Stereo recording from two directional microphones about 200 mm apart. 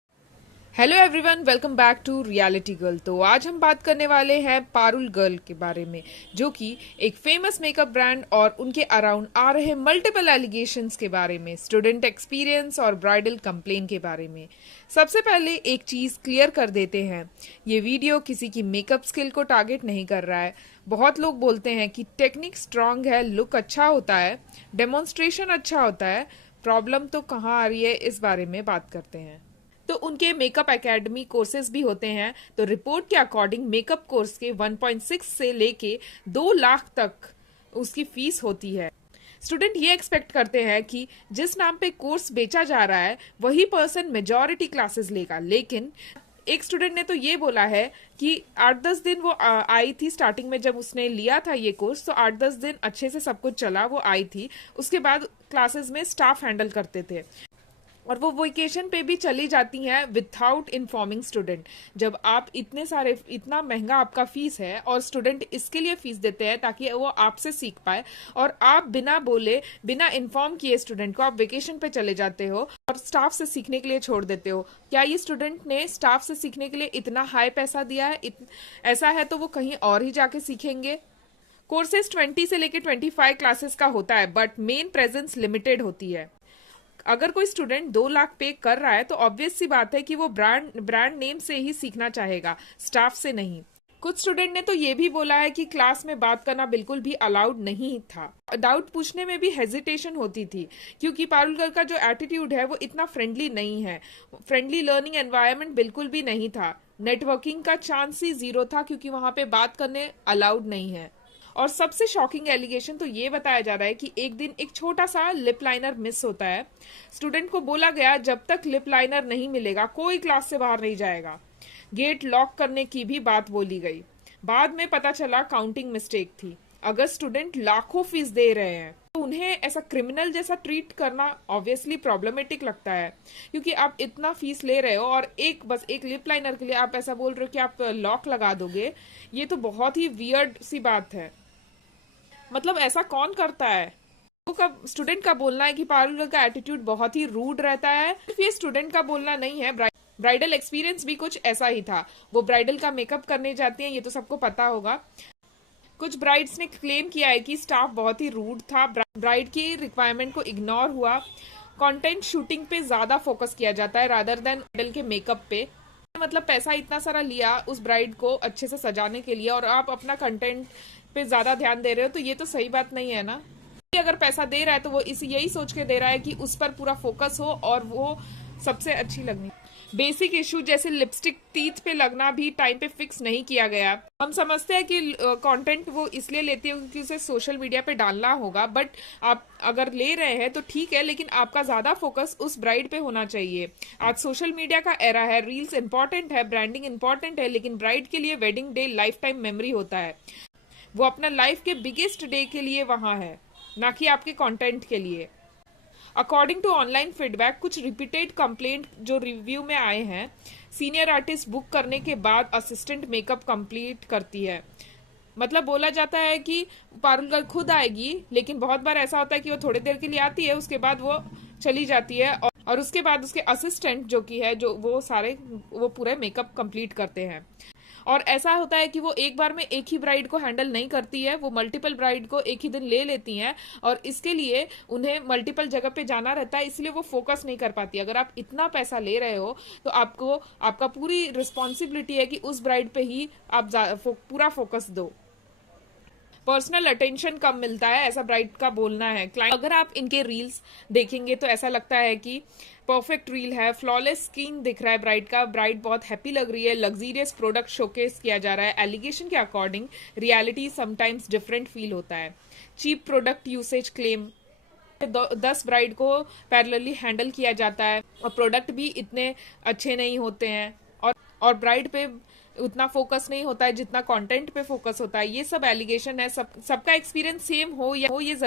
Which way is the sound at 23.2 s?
40° left (ahead or behind).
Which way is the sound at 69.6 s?
40° left (ahead or behind).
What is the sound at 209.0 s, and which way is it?
Speech, 35° left (ahead or behind).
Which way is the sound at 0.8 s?
35° left (ahead or behind).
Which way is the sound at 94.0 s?
25° left (ahead or behind).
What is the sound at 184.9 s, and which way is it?
A woman's voice, 45° left (ahead or behind).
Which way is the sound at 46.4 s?
40° left (ahead or behind).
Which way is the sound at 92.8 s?
40° left (ahead or behind).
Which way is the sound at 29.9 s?
30° left (ahead or behind).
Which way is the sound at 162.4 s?
35° left (ahead or behind).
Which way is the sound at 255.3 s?
35° left (ahead or behind).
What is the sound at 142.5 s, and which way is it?
Speech, 30° left (ahead or behind).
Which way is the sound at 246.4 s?
35° left (ahead or behind).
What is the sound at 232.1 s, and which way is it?
Speech, 35° left (ahead or behind).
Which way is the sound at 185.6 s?
40° left (ahead or behind).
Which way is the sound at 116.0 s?
40° left (ahead or behind).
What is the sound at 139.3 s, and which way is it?
Speech, 35° left (ahead or behind).